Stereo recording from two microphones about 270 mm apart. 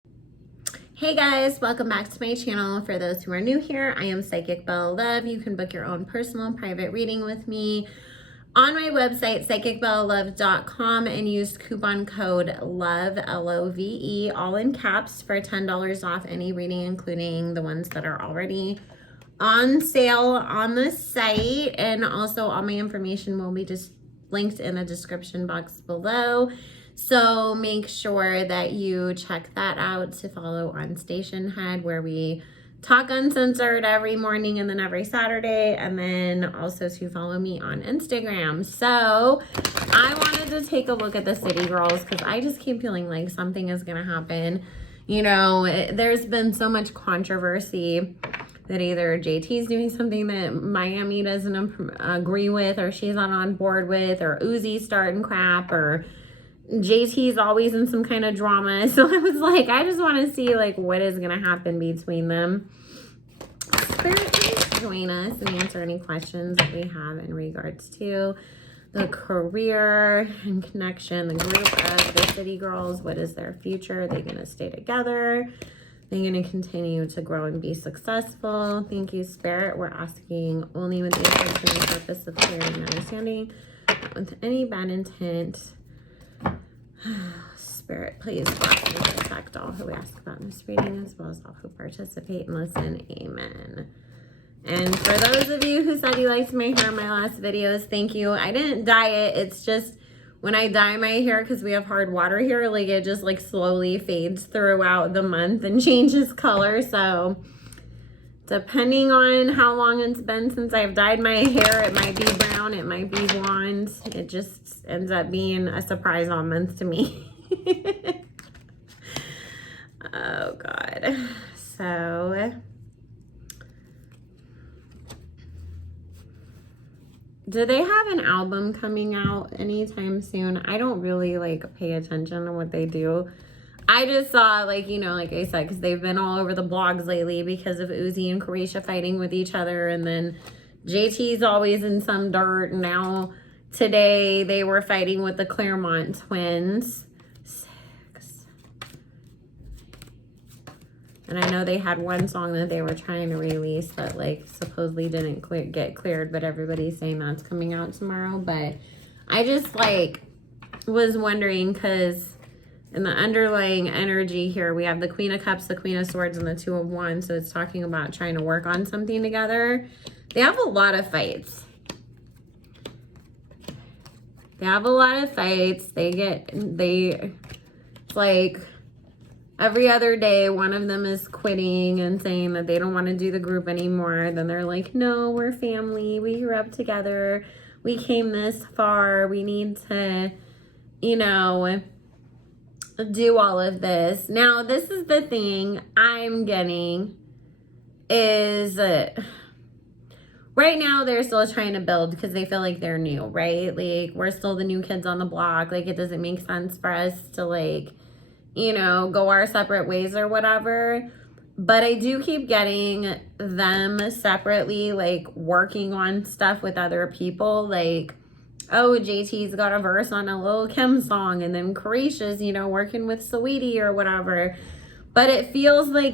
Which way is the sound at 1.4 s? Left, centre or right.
Centre.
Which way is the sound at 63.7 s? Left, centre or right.
Centre.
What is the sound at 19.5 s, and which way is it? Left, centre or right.
A woman's voice, centre.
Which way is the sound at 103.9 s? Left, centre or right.
Centre.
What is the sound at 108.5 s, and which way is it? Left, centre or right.
Speech, centre.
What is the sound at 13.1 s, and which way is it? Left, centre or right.
Speech, centre.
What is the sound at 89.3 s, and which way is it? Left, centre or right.
A woman's voice, centre.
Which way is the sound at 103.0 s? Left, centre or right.
Centre.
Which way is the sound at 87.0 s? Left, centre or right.
Centre.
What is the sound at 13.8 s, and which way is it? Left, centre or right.
Speech, centre.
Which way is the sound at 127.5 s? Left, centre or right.
Centre.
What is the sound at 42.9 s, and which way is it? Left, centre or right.
A woman's voice, centre.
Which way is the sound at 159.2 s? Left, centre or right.
Centre.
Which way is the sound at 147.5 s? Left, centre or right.
Centre.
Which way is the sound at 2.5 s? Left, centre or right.
Centre.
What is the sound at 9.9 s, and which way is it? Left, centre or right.
Speech, centre.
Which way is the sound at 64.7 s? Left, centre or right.
Centre.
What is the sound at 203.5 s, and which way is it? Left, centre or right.
A woman's voice, centre.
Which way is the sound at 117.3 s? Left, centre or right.
Centre.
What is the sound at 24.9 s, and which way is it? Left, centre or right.
Speech, centre.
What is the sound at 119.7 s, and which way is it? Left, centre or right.
Burping, centre.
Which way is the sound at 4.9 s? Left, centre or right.
Centre.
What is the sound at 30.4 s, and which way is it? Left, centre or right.
A woman's voice, centre.